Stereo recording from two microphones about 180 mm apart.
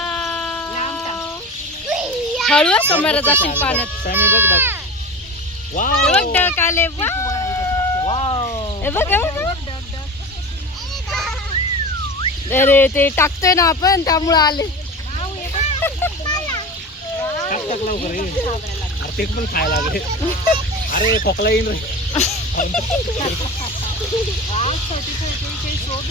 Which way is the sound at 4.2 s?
10° right (ahead or behind).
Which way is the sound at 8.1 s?
30° left (ahead or behind).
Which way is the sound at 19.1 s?
55° left (ahead or behind).